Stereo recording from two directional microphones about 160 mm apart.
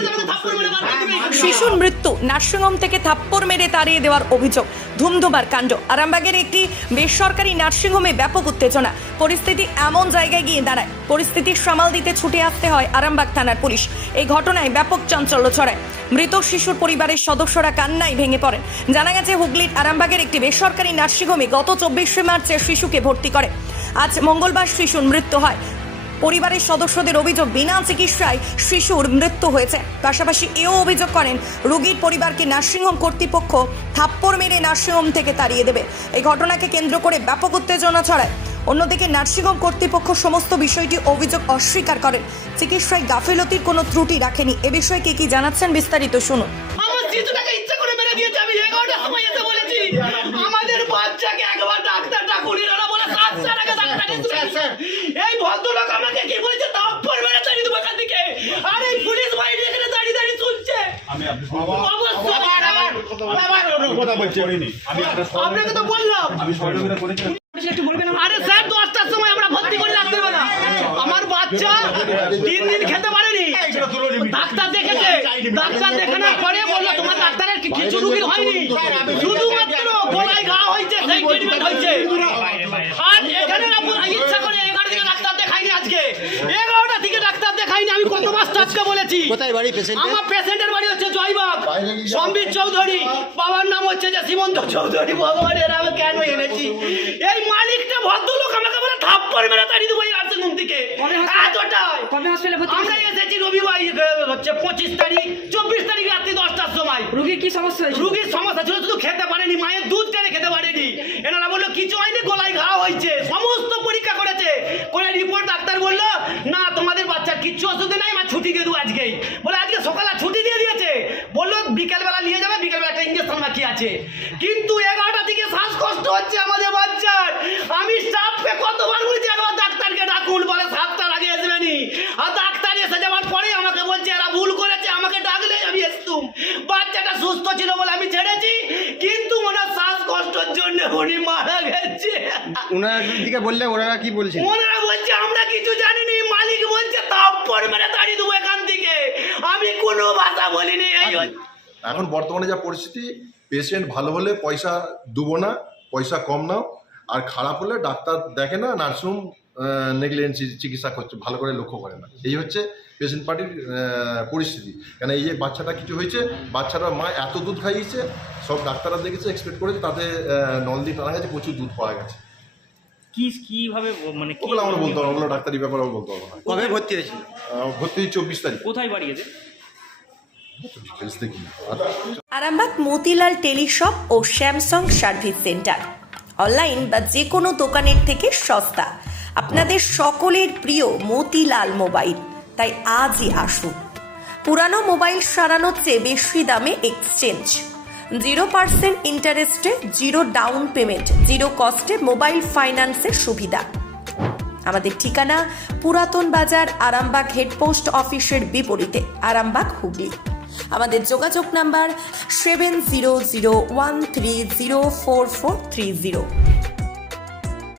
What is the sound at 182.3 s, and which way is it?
A woman's voice, 10° left (ahead or behind).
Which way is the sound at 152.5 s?
5° right (ahead or behind).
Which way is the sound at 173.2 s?
50° left (ahead or behind).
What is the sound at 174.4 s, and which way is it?
Speech, centre (ahead or behind).